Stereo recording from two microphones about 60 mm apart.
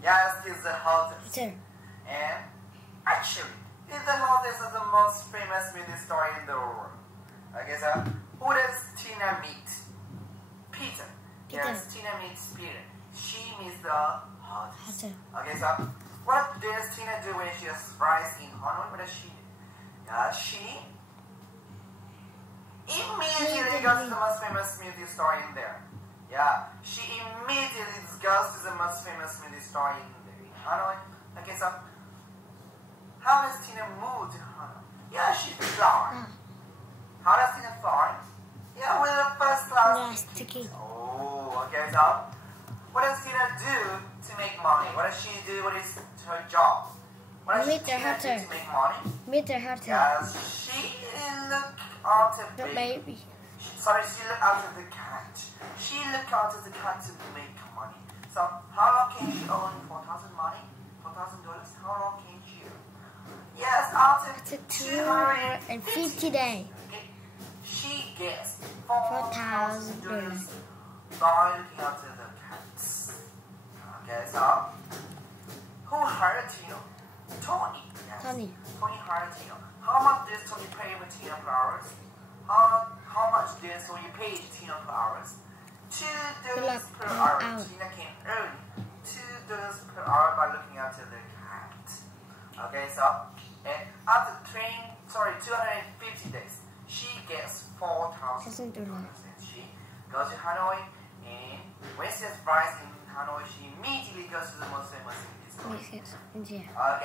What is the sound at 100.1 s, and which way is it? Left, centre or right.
A man's voice, left.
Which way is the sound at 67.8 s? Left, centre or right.
Left.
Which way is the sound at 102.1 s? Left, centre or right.
Left.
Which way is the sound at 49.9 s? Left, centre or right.
Left.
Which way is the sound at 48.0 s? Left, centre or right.
Centre.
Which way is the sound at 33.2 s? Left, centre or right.
Left.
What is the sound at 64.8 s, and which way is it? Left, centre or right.
A man's voice, left.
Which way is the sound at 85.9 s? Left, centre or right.
Left.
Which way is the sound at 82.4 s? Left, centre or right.
Left.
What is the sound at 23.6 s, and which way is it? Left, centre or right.
A woman's voice, left.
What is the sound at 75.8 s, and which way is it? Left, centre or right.
A man's voice, left.